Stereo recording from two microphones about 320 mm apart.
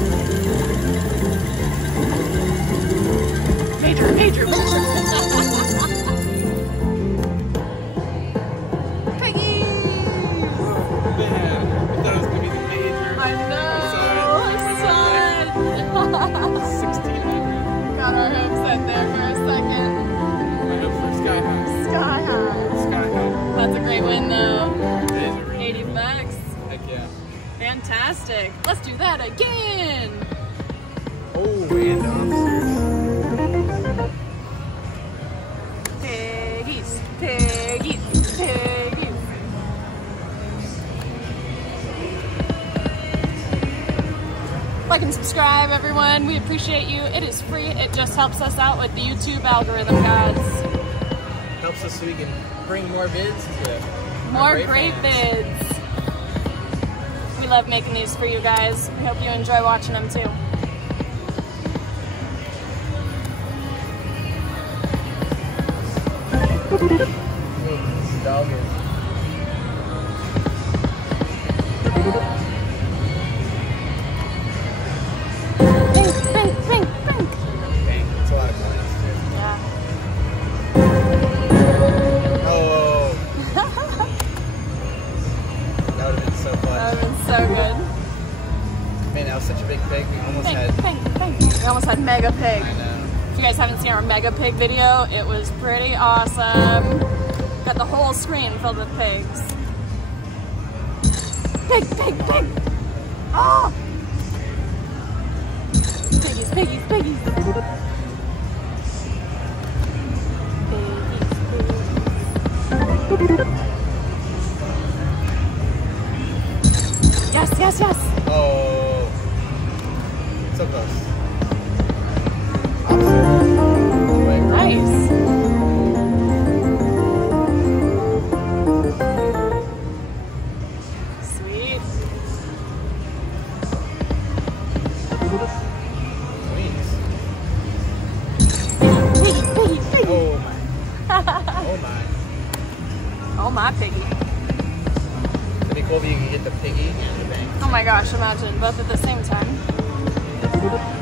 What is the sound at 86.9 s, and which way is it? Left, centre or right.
Music, centre.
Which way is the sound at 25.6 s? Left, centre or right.
Centre.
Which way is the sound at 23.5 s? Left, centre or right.
Centre.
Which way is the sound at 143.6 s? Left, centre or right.
Centre.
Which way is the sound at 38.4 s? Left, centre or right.
Centre.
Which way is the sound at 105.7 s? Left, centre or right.
Centre.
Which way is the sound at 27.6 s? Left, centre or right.
Right.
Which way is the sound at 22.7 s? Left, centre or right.
Centre.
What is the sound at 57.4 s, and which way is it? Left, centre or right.
A woman's voice, centre.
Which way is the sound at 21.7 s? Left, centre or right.
Centre.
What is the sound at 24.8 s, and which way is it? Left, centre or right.
Music, centre.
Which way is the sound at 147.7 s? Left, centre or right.
Centre.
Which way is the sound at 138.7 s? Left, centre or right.
Centre.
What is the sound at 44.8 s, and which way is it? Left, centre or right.
A woman's voice, centre.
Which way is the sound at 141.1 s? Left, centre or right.
Centre.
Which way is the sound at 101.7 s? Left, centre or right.
Centre.